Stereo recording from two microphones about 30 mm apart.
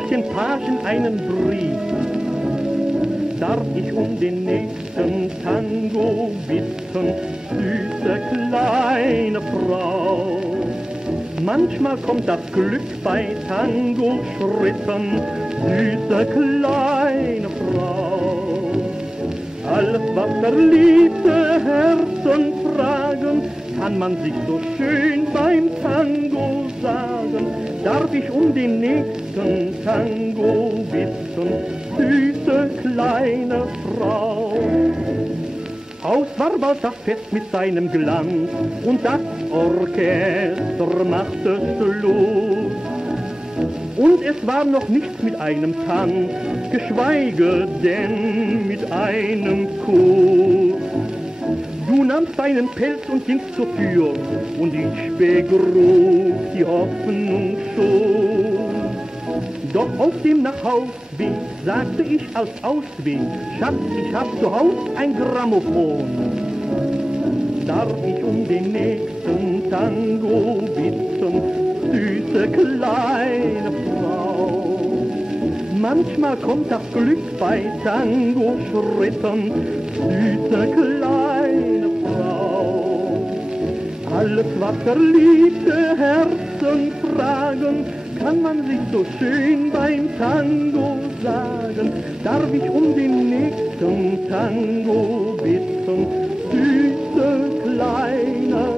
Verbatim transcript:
Den Pagen einen Brief, darf ich um den nächsten Tango bitten, süße kleine Frau. Manchmal kommt das Glück bei Tango-Schritten, süße kleine Frau. Alles, was verliebte Herzen fragen, kann man sich so schön beim Tango sagen. Darf ich um den nächsten Tango bitten, süße kleine Frau. Aus war bald das Fest mit seinem Glanz und das Orchester machte Schluss. Und es war noch nichts mit einem Tanz, geschweige denn mit einem Kuss. Du nahmst deinen Pelz und gingst zur Tür, und ich begrub die Hoffnung schon. Doch auf dem Nachhausweg sagte ich als Ausweg: Schatz, ich hab zu Haus ein Grammophon. Darf ich um den nächsten Tango bitten, süße kleine Frau. Manchmal kommt das Glück bei Tango-Schritten, süße kleine Frau. Alles, was verliebte Herzen fragen, kann man sich so schön beim Tango sagen. Darf ich um den nächsten Tango bitten, süße kleine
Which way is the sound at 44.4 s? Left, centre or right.
Right.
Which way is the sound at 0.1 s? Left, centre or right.
Centre.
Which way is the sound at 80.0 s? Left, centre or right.
Centre.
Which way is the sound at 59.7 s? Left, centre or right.
Right.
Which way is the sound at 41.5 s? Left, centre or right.
Centre.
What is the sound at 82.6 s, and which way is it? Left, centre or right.
Music, right.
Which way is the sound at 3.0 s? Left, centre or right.
Right.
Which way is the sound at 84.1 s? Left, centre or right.
Centre.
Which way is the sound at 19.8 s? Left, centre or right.
Right.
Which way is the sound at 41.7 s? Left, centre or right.
Right.